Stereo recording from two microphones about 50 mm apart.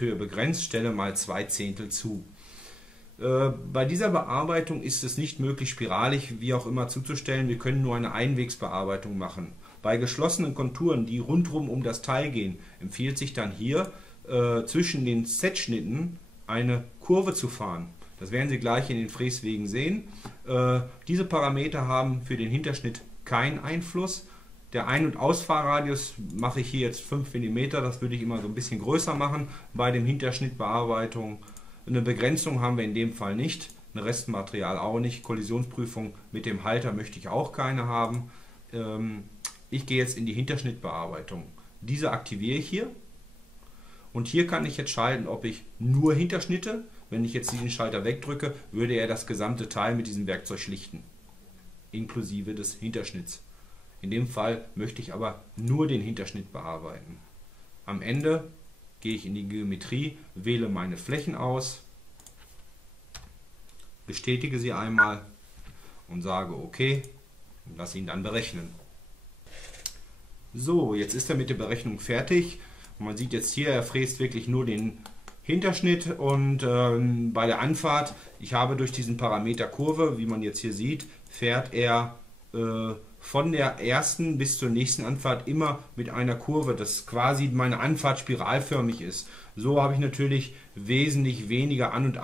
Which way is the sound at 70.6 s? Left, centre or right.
Right.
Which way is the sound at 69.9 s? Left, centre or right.
Centre.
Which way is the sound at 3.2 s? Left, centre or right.
Centre.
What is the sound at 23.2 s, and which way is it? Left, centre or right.
Speech, centre.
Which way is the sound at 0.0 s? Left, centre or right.
Centre.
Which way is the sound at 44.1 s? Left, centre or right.
Centre.